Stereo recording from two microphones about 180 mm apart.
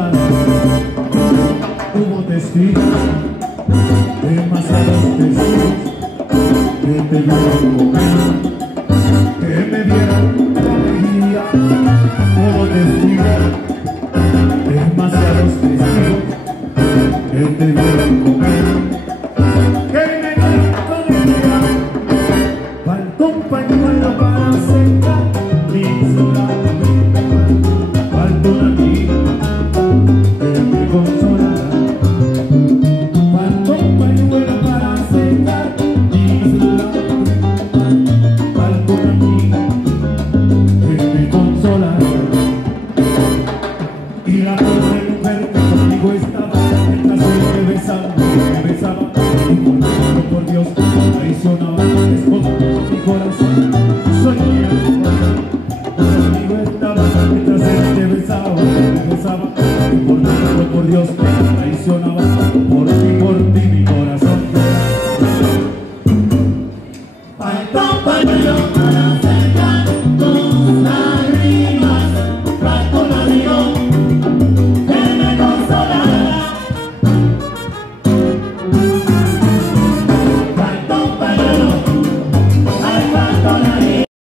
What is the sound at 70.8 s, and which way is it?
Music, 20° left (ahead or behind).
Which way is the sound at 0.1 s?
15° left (ahead or behind).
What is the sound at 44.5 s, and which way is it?
Music, 20° left (ahead or behind).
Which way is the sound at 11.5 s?
10° left (ahead or behind).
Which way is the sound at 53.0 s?
20° left (ahead or behind).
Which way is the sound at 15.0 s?
10° left (ahead or behind).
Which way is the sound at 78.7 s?
20° left (ahead or behind).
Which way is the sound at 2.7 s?
15° left (ahead or behind).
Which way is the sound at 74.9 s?
20° left (ahead or behind).